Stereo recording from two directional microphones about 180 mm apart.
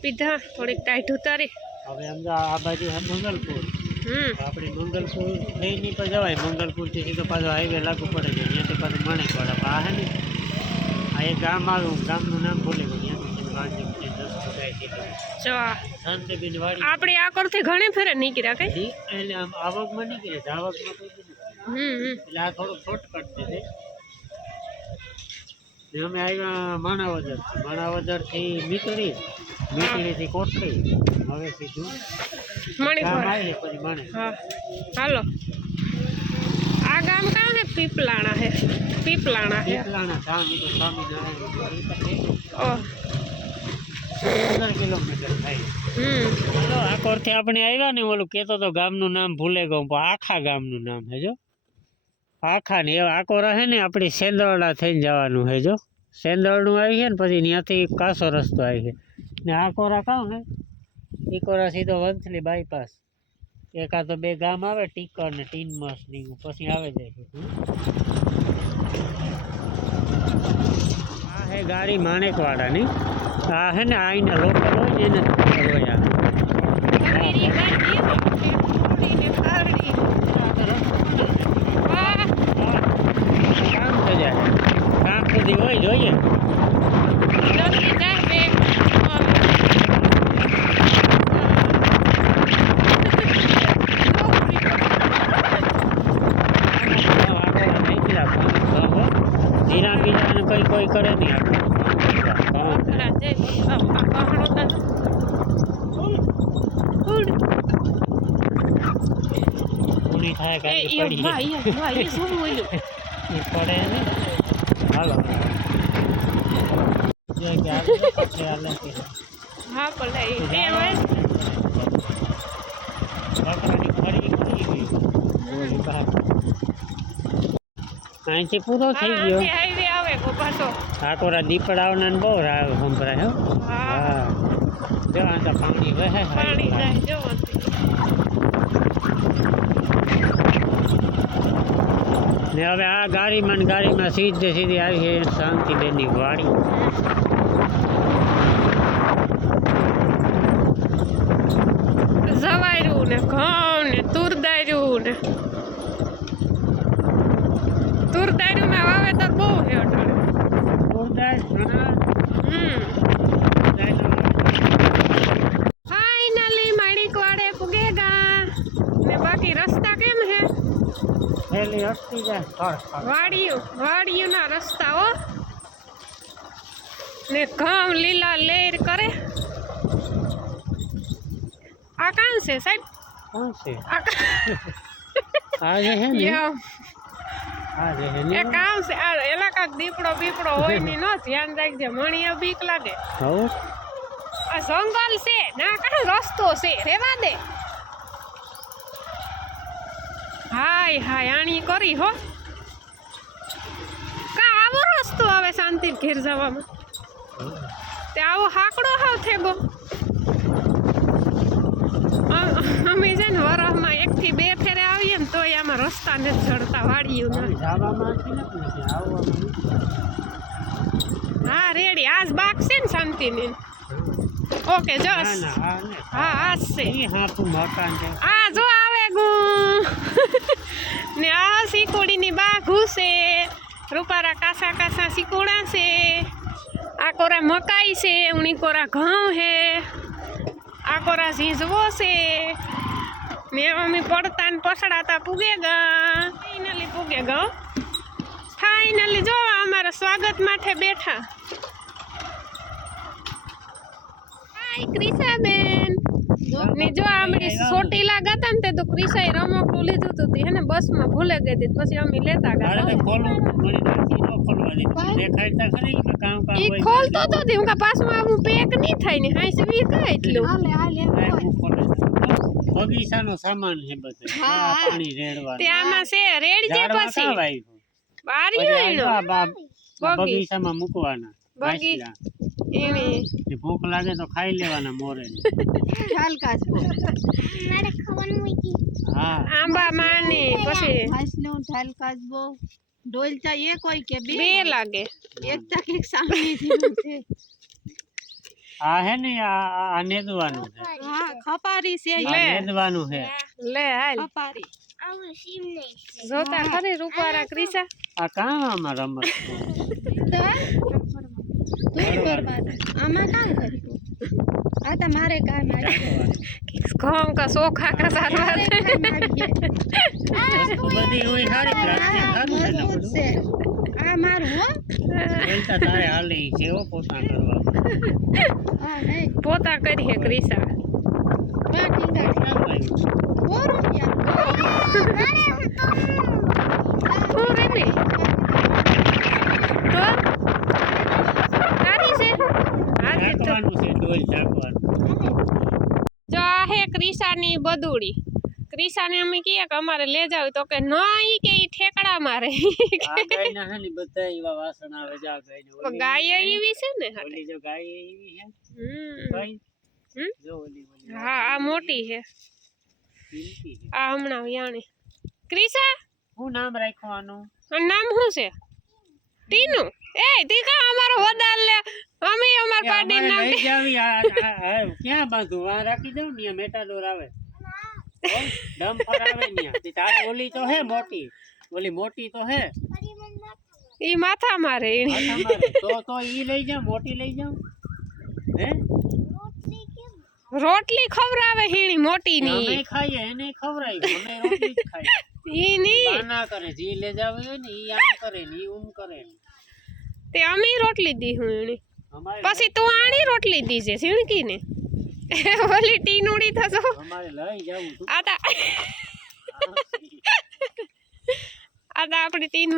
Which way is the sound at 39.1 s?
5° left (ahead or behind).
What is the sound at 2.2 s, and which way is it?
Speech, 10° left (ahead or behind).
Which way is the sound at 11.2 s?
5° left (ahead or behind).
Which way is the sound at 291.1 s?
50° left (ahead or behind).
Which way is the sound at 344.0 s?
50° right (ahead or behind).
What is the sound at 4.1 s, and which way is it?
Speech, 10° left (ahead or behind).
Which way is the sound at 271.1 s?
60° right (ahead or behind).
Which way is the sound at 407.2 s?
20° right (ahead or behind).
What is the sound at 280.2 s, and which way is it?
Speech, 20° left (ahead or behind).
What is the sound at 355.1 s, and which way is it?
Speech, 60° left (ahead or behind).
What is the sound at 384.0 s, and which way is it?
Speech, 5° left (ahead or behind).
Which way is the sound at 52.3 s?
60° left (ahead or behind).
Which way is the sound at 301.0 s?
30° left (ahead or behind).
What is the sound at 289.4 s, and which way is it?
Speech, 15° left (ahead or behind).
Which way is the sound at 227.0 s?
50° left (ahead or behind).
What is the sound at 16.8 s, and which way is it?
A woman's voice, 5° left (ahead or behind).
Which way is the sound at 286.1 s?
55° left (ahead or behind).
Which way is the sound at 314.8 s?
50° left (ahead or behind).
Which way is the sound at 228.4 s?
5° right (ahead or behind).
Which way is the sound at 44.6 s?
20° left (ahead or behind).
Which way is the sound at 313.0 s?
70° left (ahead or behind).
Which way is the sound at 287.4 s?
45° left (ahead or behind).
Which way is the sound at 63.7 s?
30° right (ahead or behind).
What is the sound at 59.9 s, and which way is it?
Speech, 40° left (ahead or behind).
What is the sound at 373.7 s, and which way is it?
Speech, 60° left (ahead or behind).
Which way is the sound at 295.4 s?
70° left (ahead or behind).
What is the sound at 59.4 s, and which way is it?
Speech, 70° left (ahead or behind).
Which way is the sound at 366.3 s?
15° left (ahead or behind).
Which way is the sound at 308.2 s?
15° right (ahead or behind).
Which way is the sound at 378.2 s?
5° left (ahead or behind).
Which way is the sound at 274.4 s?
50° left (ahead or behind).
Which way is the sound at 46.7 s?
30° left (ahead or behind).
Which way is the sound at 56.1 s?
60° left (ahead or behind).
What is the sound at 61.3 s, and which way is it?
Speech, 60° right (ahead or behind).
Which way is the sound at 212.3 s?
15° right (ahead or behind).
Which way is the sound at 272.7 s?
55° right (ahead or behind).